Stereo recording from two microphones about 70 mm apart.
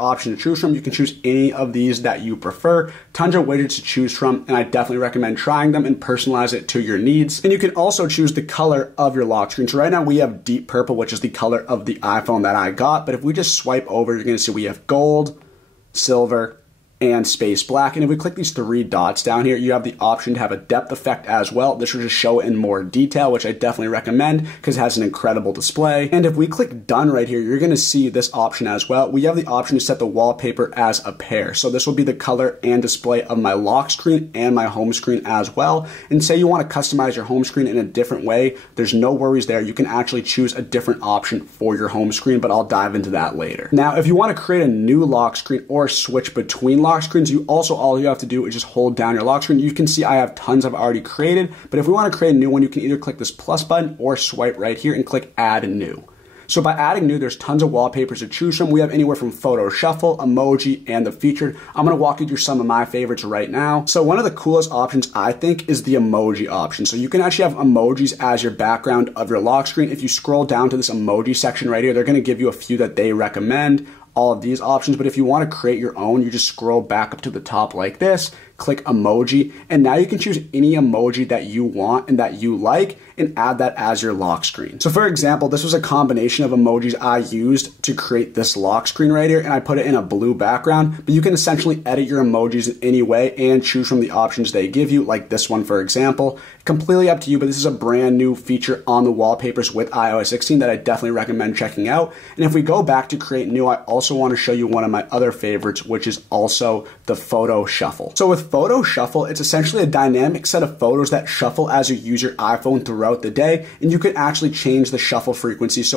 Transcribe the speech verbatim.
option to choose from. You can choose any of these that you prefer. Tons of widgets to choose from, and I definitely recommend trying them and personalize it to your needs. And you can also choose the color of your lock screen. So right now we have deep purple, which is the color of the iPhone that I got. But if we just swipe over, you're going to see we have gold, silver, and space black. And if we click these three dots down here, you have the option to have a depth effect as well. This will just show it in more detail, which I definitely recommend because it has an incredible display. And if we click done right here, you're going to see this option as well. We have the option to set the wallpaper as a pair. So this will be the color and display of my lock screen and my home screen as well. And say you want to customize your home screen in a different way, there's no worries there. You can actually choose a different option for your home screen, but I'll dive into that later. Now, if you want to create a new lock screen or switch between lock screens, you also, all you have to do is just hold down your lock screen. You can see I have tons I've already created, but if we want to create a new one, you can either click this plus button or swipe right here and click add new. So by adding new, there's tons of wallpapers to choose from. We have anywhere from photo shuffle, emoji, and the featured. I'm going to walk you through some of my favorites right now. So one of the coolest options, I think, is the emoji option. So you can actually have emojis as your background of your lock screen. If you scroll down to this emoji section right here, they're going to give you a few that they recommend. All of these options, but if you want to create your own, you just scroll back up to the top like this, click emoji, and now you can choose any emoji that you want and that you like and add that as your lock screen. So for example, this was a combination of emojis I used to create this lock screen right here, and I put it in a blue background, but you can essentially edit your emojis in any way and choose from the options they give you, like this one for example. Completely up to you, but this is a brand new feature on the wallpapers with i O S sixteen that I definitely recommend checking out. And if we go back to create new, I also want to show you one of my other favorites, which is also the photo shuffle. So with photo shuffle, it's essentially a dynamic set of photos that shuffle as you use your iPhone throughout the day, and you can actually change the shuffle frequency. So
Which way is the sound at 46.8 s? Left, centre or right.
Left.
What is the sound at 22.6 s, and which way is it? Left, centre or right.
Speech, left.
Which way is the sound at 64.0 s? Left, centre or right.
Left.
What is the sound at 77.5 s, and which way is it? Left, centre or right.
Speech, left.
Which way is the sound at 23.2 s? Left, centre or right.
Left.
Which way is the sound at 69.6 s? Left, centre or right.
Left.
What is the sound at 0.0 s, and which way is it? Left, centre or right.
Speech, left.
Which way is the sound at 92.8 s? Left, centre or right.
Left.